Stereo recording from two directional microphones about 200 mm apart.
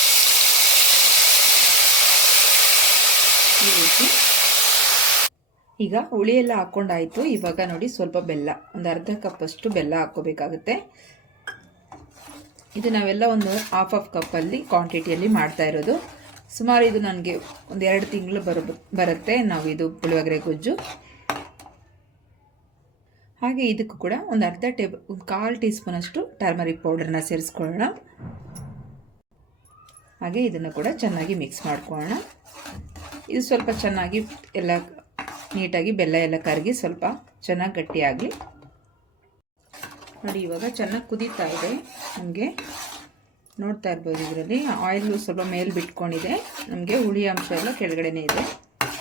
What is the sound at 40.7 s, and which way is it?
Speech, 55° right (ahead or behind).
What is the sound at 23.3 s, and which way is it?
Speech, 40° right (ahead or behind).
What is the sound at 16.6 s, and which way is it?
Speech, 50° right (ahead or behind).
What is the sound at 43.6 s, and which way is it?
Speech, 50° right (ahead or behind).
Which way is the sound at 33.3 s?
50° right (ahead or behind).